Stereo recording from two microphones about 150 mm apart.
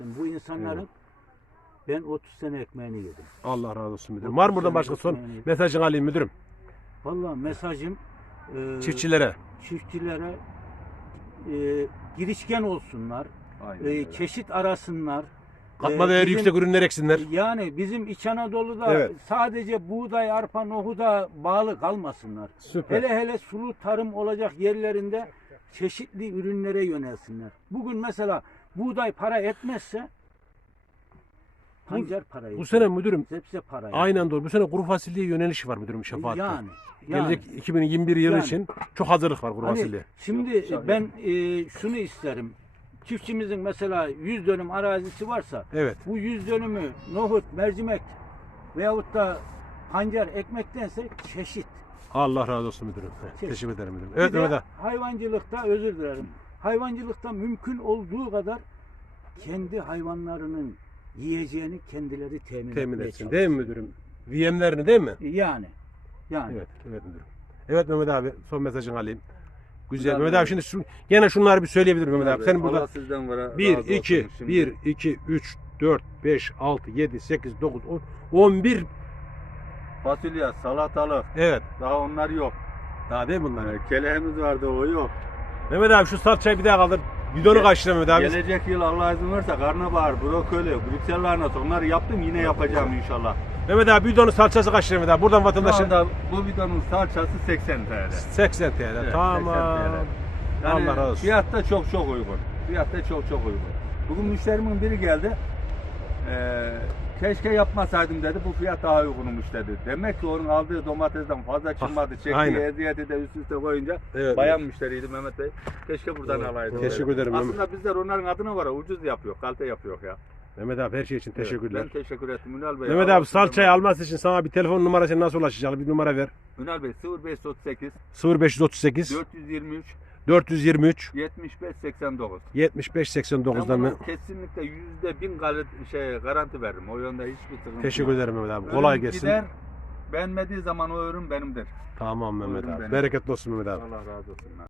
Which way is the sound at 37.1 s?
10° left (ahead or behind).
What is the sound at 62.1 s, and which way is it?
Speech, 30° right (ahead or behind).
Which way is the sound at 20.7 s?
20° right (ahead or behind).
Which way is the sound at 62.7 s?
Centre (ahead or behind).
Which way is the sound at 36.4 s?
15° right (ahead or behind).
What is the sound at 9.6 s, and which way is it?
Speech, 20° right (ahead or behind).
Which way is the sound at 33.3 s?
15° right (ahead or behind).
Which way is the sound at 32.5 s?
10° left (ahead or behind).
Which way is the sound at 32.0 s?
15° right (ahead or behind).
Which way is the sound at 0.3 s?
25° right (ahead or behind).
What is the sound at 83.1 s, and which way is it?
A man's voice, centre (ahead or behind).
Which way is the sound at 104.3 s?
20° right (ahead or behind).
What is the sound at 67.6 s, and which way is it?
Speech, 20° right (ahead or behind).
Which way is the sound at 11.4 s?
15° right (ahead or behind).